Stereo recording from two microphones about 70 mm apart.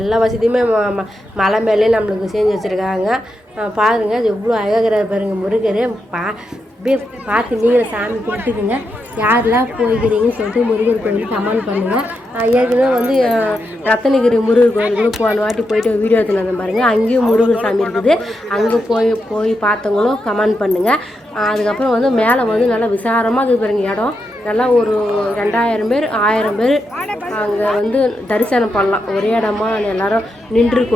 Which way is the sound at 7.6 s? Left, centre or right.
Right.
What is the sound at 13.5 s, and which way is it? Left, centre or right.
A woman's voice, centre.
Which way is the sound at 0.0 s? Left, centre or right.
Centre.